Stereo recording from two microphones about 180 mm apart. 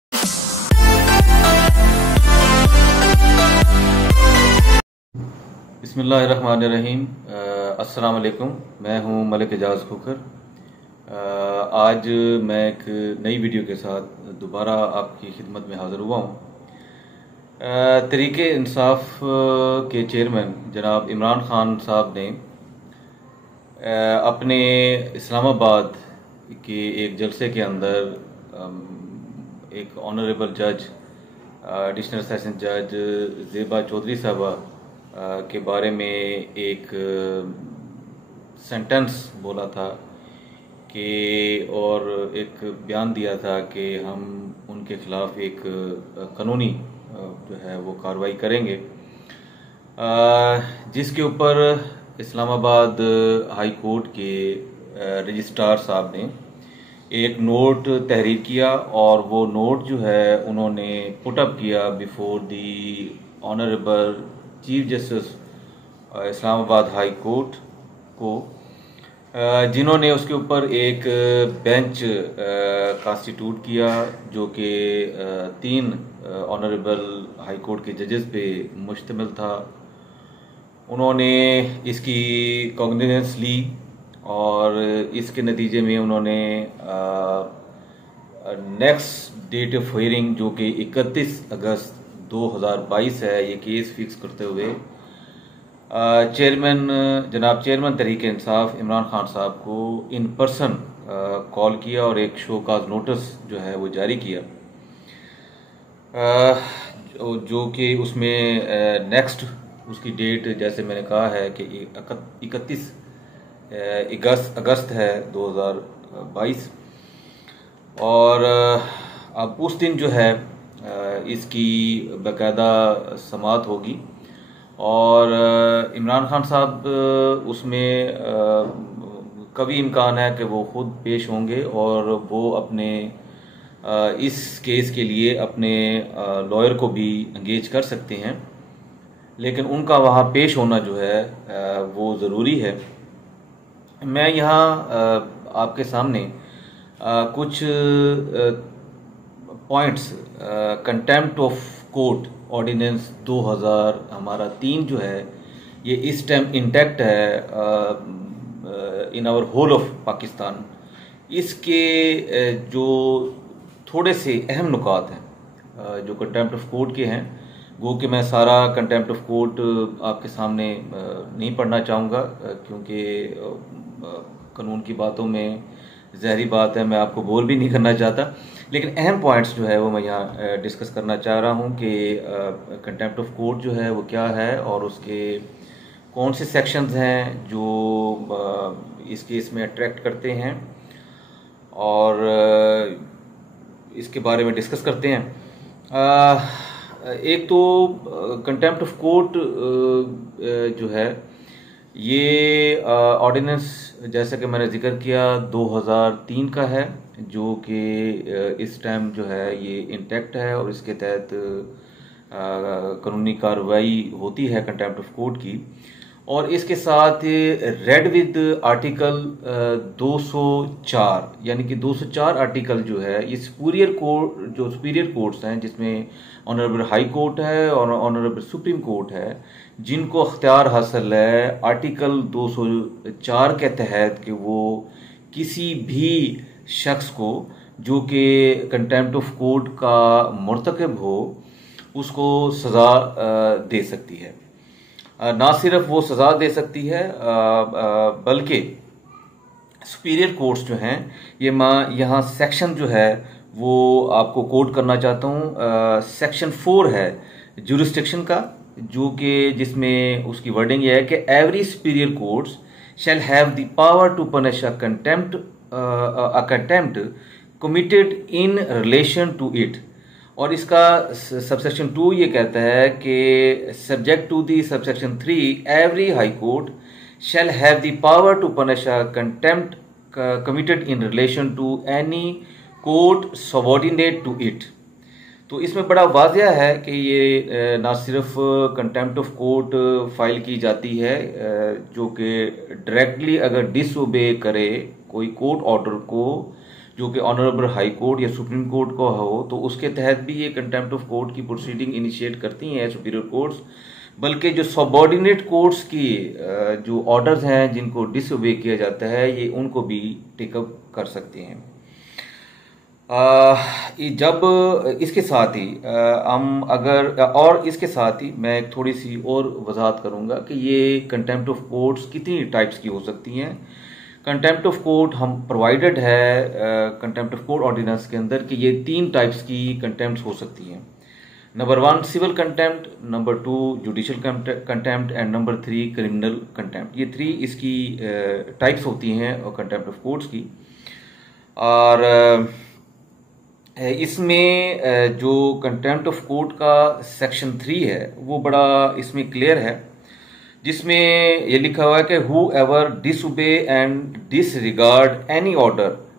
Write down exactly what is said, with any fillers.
बिस्मिल्लाहिर्रहमानिर्रहीम। अस्सलाम वालेकुम। मैं हूं मलिक एजाज खोखर। आज मैं एक नई वीडियो के साथ दोबारा आपकी खिदमत में हाज़िर हुआ हूं। तहरीके इंसाफ के चेयरमैन जनाब इमरान खान साहब ने अपने इस्लामाबाद के एक जलसे के अंदर एक ऑनरेबल जज एडिशनल सेशन जज ज़ेबा चौधरी साहबा के बारे में एक सेंटेंस बोला था कि और एक बयान दिया था कि हम उनके ख़िलाफ़ एक कानूनी जो है वो कार्रवाई करेंगे, जिसके ऊपर इस्लामाबाद हाई कोर्ट के रजिस्ट्रार साहब ने एक नोट तहरीर किया और वो नोट जो है उन्होंने पुटअप किया before the honourable chief justice Islamabad high court को, जिन्होंने उसके ऊपर एक बेंच कॉन्स्टिट्यूट किया जो कि तीन ऑनरेबल हाई कोर्ट के जजेस पे मुश्तमिल था। उन्होंने इसकी कॉग्निजेंस ली और इसके नतीजे में उन्होंने नेक्स्ट डेट ऑफ हियरिंग जो कि इकतीस अगस्त दो हज़ार बाईस है, ये केस फिक्स करते हुए चेयरमैन जनाब चेयरमैन तहरीके इंसाफ इमरान खान साहब को इन पर्सन कॉल किया और एक शो काज नोटिस जो है वो जारी किया, आ, जो, जो कि उसमें नेक्स्ट उसकी डेट जैसे मैंने कहा है कि इकतीस अगस्त अगस्त है दो हज़ार बाईस और अब उस दिन जो है इसकी बाकायदा समाअत होगी और इमरान खान साहब उसमें कभी इम्कान है कि वो खुद पेश होंगे और वो अपने इस केस के लिए अपने लॉयर को भी एंगेज कर सकते हैं, लेकिन उनका वहाँ पेश होना जो है वो ज़रूरी है। मैं यहाँ आपके सामने कुछ points contempt of court ordinance दो हज़ार हमारा तीन जो है ये इस टाइम इंटैक्ट है in our whole of Pakistan. इसके जो थोड़े से अहम नुकात हैं जो कंटेम्प्ट ऑफ कोर्ट के हैं, वो कि मैं सारा कंटेम्प्ट ऑफ कोर्ट आपके सामने नहीं पढ़ना चाहूँगा क्योंकि कानून की बातों में ज़हरी बात है, मैं आपको बोर भी नहीं करना चाहता, लेकिन अहम पॉइंट्स जो है वो मैं यहाँ डिस्कस करना चाह रहा हूँ कि कंटेम्प्ट ऑफ कोर्ट जो है वो क्या है और उसके कौन से सेक्शंस हैं जो इस केस में अट्रैक्ट करते हैं और इसके बारे में डिस्कस करते हैं। एक तो कंटेम्प्ट ऑफ कोर्ट जो है ये ऑर्डिनेंस जैसा कि मैंने जिक्र किया दो हज़ार तीन का है, जो कि इस टाइम जो है ये इंटैक्ट है और इसके तहत कानूनी कार्रवाई होती है कंटेम्प्ट ऑफ कोर्ट की। और इसके साथ रेड विद आर्टिकल दो सौ चार, यानी कि दो सौ चार आर्टिकल जो है ये सुपीरियर कोर्ट जो सुपीरियर कोर्ट्स हैं, जिसमें ऑनरेबल हाई कोर्ट है और ऑनरेबल सुप्रीम कोर्ट है, जिनको अख्तियार हासिल है आर्टिकल दो सौ चार के तहत कि वो किसी भी शख्स को जो कि कंटेम्प्ट ऑफ कोर्ट का मुर्तकब हो उसको सज़ा दे सकती है। ना सिर्फ वो सज़ा दे सकती है बल्कि सुपीरियर कोर्ट्स जो हैं, ये मैं यहाँ सेक्शन जो है वो आपको कोट करना चाहता हूँ। सेक्शन फोर है जुरिस्डिक्शन का, जो कि जिसमें उसकी वर्डिंग ये है कि every superior courts shall have the power to punish a contempt a contempt committed in relation to it. और इसका सबसेक्शन टू ये कहता है कि subject to the subsection three every high court shall have the power to punish a contempt committed in relation to any court subordinate to it. तो इसमें बड़ा वाज़िया है कि ये ना सिर्फ कंटेम्प्ट ऑफ कोर्ट फाइल की जाती है जो कि डायरेक्टली अगर डिसओबे करे कोई कोर्ट ऑर्डर को जो कि ऑनरेबल हाई कोर्ट या सुप्रीम कोर्ट को हो, तो उसके तहत भी ये कंटेम्प्ट ऑफ कोर्ट की प्रोसीडिंग इनिशिएट करती हैं सुपीरियर कोर्ट्स, बल्कि जो सबऑर्डिनेट कोर्ट्स की जो ऑर्डर्स हैं जिनको डिसओबे किया जाता है ये उनको भी टेकअप कर सकते हैं। आ, जब इसके साथ ही हम अगर और इसके साथ ही मैं एक थोड़ी सी और वजाहत करूंगा कि ये कंटेम्प्ट ऑफ कोर्ट्स कितनी टाइप्स की हो सकती हैं। कंटेम्प्ट ऑफ कोर्ट हम प्रोवाइडेड है कंटेम्प्ट ऑफ कोर्ट ऑर्डिनेंस के अंदर कि ये तीन टाइप्स की कंटेम्प्ट हो सकती हैं। Number one civil contempt, number two judicial contempt and number three criminal contempt. ये थ्री इसकी टाइप्स होती हैं कंटेम्प्ट ऑफ कोर्ट्स की। और इसमें जो कंटेम्प्ट ऑफ कोर्ट का सेक्शन थ्री है वो बड़ा इसमें क्लियर है, जिसमें ये लिखा हुआ है कि who ever disobey and disregard any order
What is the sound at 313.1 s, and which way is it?
Speech, centre (ahead or behind).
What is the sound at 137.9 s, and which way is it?
Speech, 10° right (ahead or behind).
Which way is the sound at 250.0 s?
10° right (ahead or behind).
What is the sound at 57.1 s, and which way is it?
Speech, 10° right (ahead or behind).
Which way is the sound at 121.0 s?
5° left (ahead or behind).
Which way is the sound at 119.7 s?
10° right (ahead or behind).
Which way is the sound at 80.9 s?
10° right (ahead or behind).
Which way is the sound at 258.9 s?
10° right (ahead or behind).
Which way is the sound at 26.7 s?
5° right (ahead or behind).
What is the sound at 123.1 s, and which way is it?
Speech, 5° left (ahead or behind).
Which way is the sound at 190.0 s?
10° right (ahead or behind).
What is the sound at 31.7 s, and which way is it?
Speech, centre (ahead or behind).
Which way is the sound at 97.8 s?
10° right (ahead or behind).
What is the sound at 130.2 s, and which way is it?
Speech, 10° right (ahead or behind).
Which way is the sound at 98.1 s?
Centre (ahead or behind).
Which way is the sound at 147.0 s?
5° right (ahead or behind).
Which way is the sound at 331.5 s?
10° right (ahead or behind).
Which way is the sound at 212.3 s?
10° right (ahead or behind).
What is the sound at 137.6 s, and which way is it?
Speech, 5° left (ahead or behind).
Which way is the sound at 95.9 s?
10° right (ahead or behind).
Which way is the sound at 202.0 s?
10° right (ahead or behind).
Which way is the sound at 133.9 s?
10° right (ahead or behind).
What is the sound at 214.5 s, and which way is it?
Speech, 5° right (ahead or behind).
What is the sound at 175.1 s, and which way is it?
Speech, 10° right (ahead or behind).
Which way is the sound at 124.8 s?
15° right (ahead or behind).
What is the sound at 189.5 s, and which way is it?
Speech, 10° right (ahead or behind).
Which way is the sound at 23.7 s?
10° right (ahead or behind).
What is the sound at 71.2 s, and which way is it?
Speech, 10° right (ahead or behind).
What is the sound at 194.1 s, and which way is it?
Speech, 10° right (ahead or behind).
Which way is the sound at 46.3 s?
15° right (ahead or behind).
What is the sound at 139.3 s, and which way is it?
Speech, 10° right (ahead or behind).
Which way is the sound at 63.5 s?
10° right (ahead or behind).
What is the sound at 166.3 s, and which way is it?
Speech, 10° right (ahead or behind).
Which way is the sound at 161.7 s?
10° right (ahead or behind).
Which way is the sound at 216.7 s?
10° right (ahead or behind).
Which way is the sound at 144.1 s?
10° right (ahead or behind).